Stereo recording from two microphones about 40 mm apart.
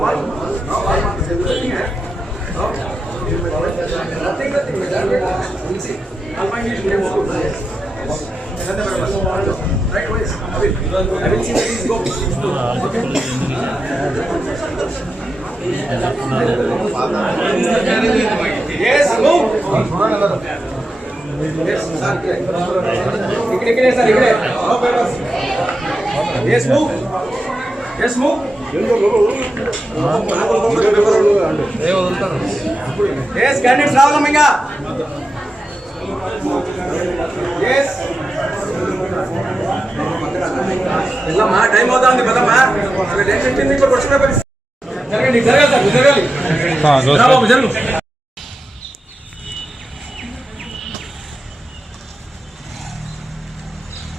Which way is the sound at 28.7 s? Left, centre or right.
Right.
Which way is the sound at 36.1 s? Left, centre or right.
Centre.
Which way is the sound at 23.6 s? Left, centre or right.
Centre.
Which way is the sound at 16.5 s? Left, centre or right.
Centre.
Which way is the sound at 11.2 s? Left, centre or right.
Centre.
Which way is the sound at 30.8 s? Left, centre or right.
Right.